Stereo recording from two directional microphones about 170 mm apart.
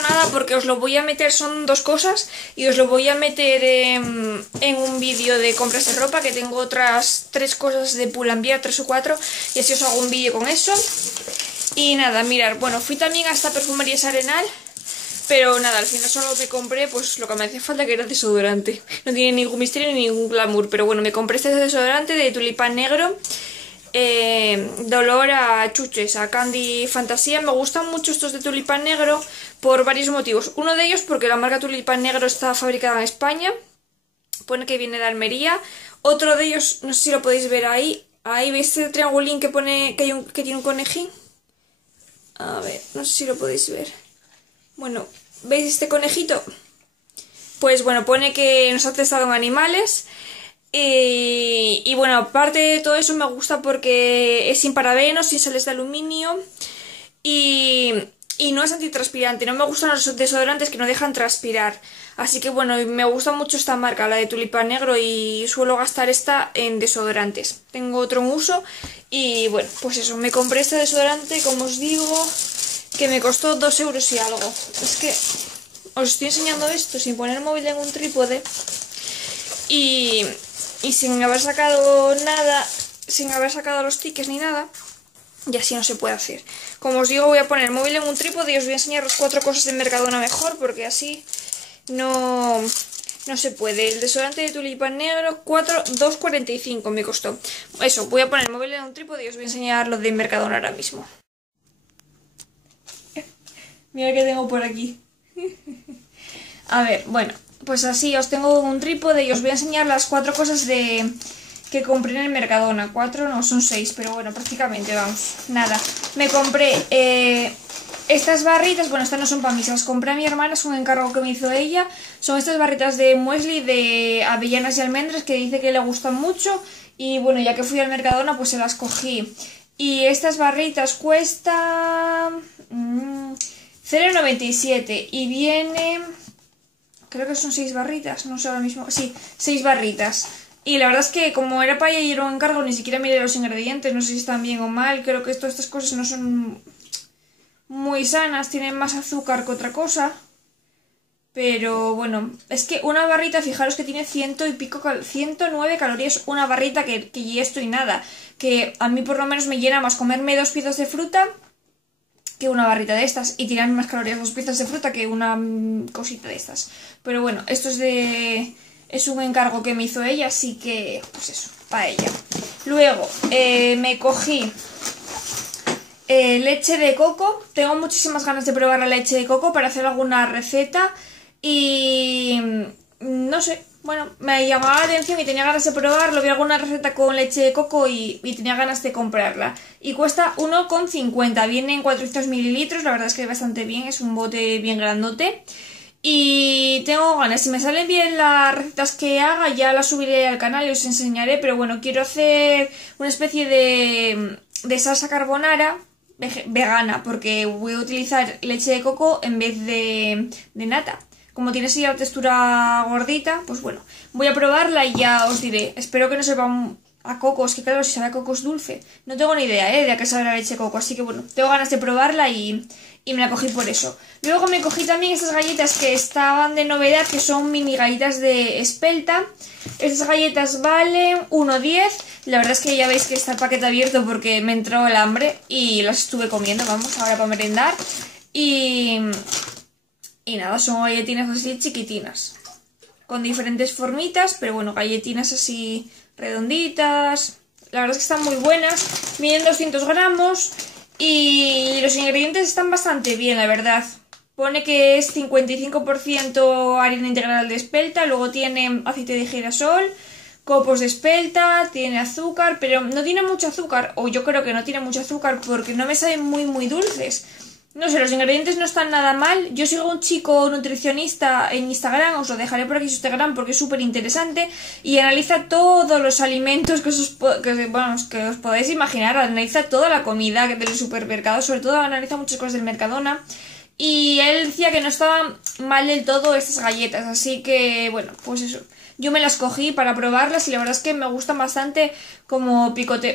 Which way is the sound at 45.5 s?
25° left (ahead or behind).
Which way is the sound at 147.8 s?
5° right (ahead or behind).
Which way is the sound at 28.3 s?
15° left (ahead or behind).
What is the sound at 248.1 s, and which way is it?
A woman's voice, centre (ahead or behind).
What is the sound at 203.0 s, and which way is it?
Speech, 10° right (ahead or behind).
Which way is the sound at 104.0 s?
5° right (ahead or behind).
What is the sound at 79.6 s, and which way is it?
Speech, 5° left (ahead or behind).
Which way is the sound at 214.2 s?
5° right (ahead or behind).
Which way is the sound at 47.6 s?
20° left (ahead or behind).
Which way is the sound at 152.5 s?
5° right (ahead or behind).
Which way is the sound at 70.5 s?
Centre (ahead or behind).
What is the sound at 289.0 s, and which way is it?
Speech, centre (ahead or behind).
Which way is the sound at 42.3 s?
25° left (ahead or behind).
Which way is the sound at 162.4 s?
5° right (ahead or behind).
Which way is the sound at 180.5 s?
5° right (ahead or behind).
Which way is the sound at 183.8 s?
Centre (ahead or behind).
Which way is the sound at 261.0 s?
Centre (ahead or behind).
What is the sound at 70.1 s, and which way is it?
Speech, 15° left (ahead or behind).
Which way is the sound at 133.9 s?
Centre (ahead or behind).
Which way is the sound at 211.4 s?
5° right (ahead or behind).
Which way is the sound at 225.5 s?
Centre (ahead or behind).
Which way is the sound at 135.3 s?
Centre (ahead or behind).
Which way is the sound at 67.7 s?
10° left (ahead or behind).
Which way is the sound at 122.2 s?
Centre (ahead or behind).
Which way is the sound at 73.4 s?
5° left (ahead or behind).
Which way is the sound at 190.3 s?
Centre (ahead or behind).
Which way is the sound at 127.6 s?
Centre (ahead or behind).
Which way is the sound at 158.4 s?
5° right (ahead or behind).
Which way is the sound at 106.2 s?
Centre (ahead or behind).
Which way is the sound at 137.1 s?
Centre (ahead or behind).